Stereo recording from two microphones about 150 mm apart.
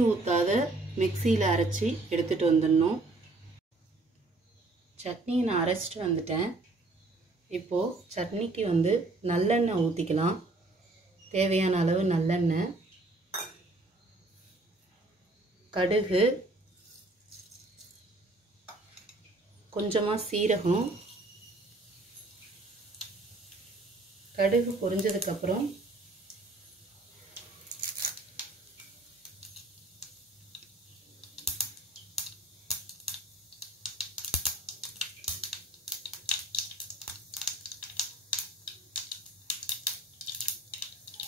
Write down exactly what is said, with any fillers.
ஊத்தாத மிக்ஸியில் அரைச்சி எடுத்துகிட்டு வந்துடணும். சட்னி நான் அரைச்சிட்டு வந்துட்டேன். இப்போது சட்னிக்கு வந்து நல்லெண்ணெய் ஊற்றிக்கலாம். தேவையான அளவு நல்லெண்ணெய், கடுகு, கொஞ்சமாக சீரகம். கடுகு பொரிஞ்சதுக்கப்புறம்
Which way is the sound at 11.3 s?
50° right (ahead or behind).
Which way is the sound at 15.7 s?
35° right (ahead or behind).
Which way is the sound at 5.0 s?
45° right (ahead or behind).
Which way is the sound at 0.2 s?
50° right (ahead or behind).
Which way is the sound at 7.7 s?
45° right (ahead or behind).